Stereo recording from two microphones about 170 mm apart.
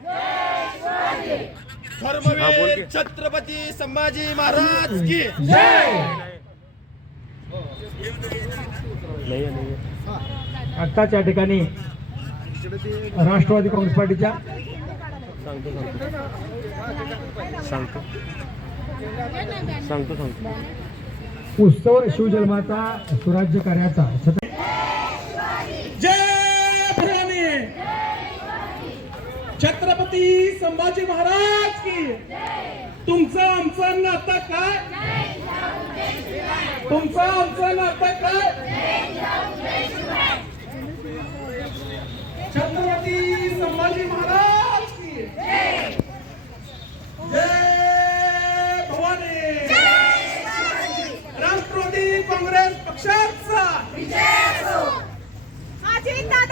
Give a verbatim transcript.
धर्मवीर छत्रपती संभाजी महाराज की आत्ताच या ठिकाणी राष्ट्रवादी काँग्रेस पार्टीच्या सांगतो सांगतो सांगतो उत्सव शिवजन्माचा सुराज्य कार्याचा छत्रपती संभाजी महाराज की तुमचं आमचं नातं काय तुमचं आमचं नातं काय छत्रपती संभाजी महाराज की जय भवानी राष्ट्रवादी काँग्रेस पक्षाचा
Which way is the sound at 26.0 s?
55° right (ahead or behind).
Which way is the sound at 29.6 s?
80° right.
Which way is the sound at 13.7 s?
15° left (ahead or behind).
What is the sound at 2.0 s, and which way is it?
Music, 45° left (ahead or behind).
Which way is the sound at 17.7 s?
5° left (ahead or behind).